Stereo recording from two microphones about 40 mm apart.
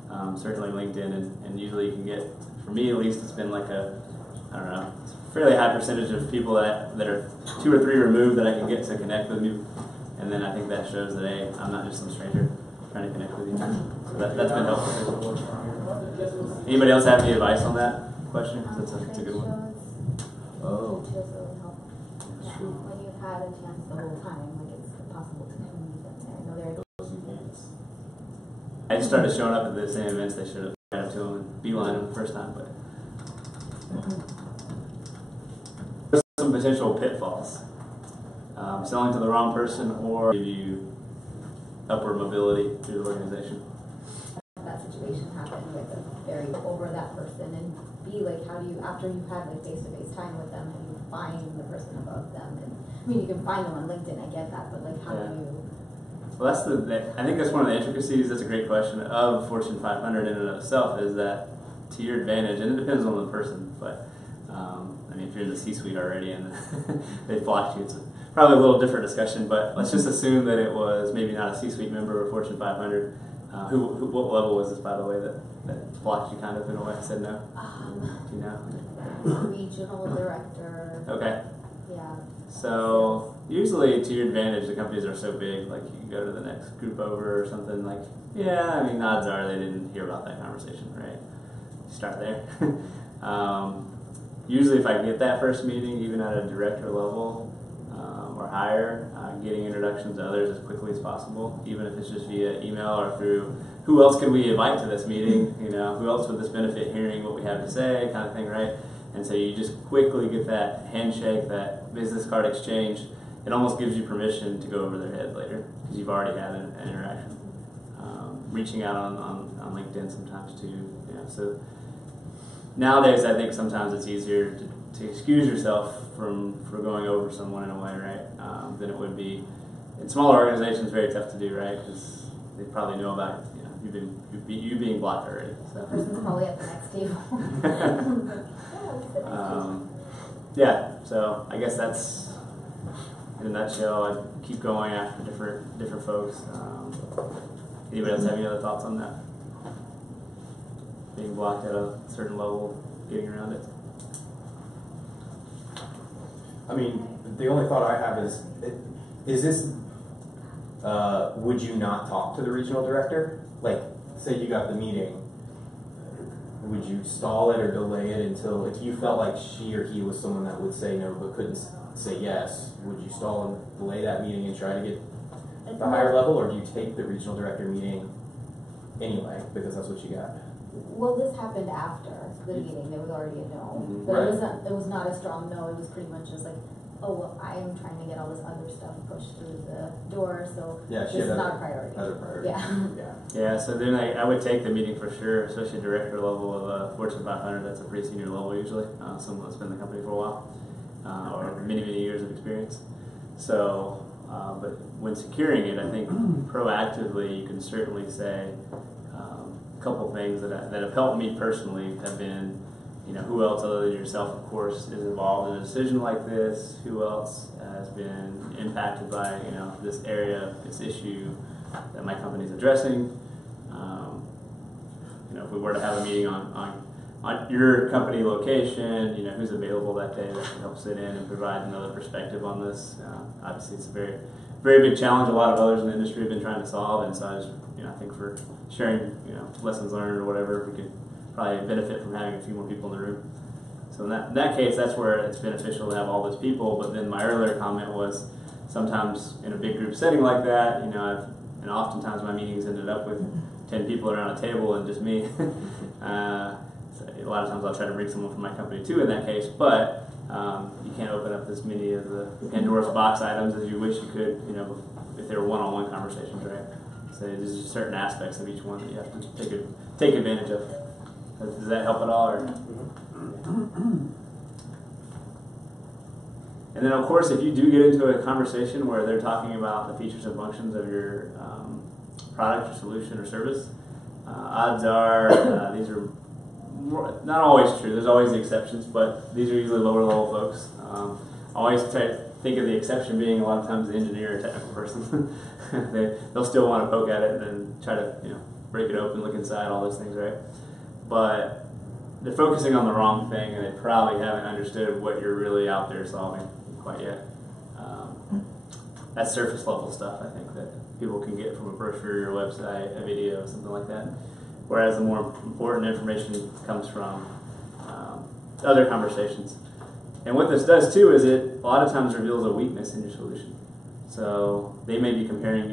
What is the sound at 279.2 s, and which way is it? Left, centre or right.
Speech, centre.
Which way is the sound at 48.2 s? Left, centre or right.
Centre.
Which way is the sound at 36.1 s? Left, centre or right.
Centre.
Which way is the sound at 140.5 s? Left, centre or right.
Centre.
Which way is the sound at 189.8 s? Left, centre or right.
Centre.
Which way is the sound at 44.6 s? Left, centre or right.
Centre.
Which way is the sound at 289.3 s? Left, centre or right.
Centre.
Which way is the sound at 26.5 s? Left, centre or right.
Centre.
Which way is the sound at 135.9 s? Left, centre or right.
Centre.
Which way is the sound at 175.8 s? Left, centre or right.
Centre.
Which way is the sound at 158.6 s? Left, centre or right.
Left.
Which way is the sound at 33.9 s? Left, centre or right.
Centre.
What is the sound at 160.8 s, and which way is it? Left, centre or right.
A man's voice, centre.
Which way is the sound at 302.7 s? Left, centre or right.
Centre.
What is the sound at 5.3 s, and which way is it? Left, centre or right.
A man's voice, centre.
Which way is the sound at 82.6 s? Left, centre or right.
Centre.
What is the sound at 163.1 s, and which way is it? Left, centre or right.
A man's voice, centre.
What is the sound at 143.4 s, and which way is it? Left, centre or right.
A man's voice, centre.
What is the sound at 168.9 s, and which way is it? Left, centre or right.
A man's voice, centre.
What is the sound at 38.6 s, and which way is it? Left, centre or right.
A man's voice, centre.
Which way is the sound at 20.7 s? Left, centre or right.
Centre.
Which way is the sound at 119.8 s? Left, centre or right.
Centre.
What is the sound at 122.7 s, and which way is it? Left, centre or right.
A man's voice, centre.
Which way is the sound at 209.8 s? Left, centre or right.
Centre.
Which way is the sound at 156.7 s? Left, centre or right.
Left.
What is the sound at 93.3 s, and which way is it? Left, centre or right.
A man's voice, centre.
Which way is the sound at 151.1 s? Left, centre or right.
Centre.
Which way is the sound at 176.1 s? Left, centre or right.
Centre.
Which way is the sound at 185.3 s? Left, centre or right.
Centre.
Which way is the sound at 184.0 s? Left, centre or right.
Centre.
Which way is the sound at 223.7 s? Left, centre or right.
Centre.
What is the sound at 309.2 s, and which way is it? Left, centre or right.
A man's voice, centre.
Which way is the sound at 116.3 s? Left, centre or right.
Centre.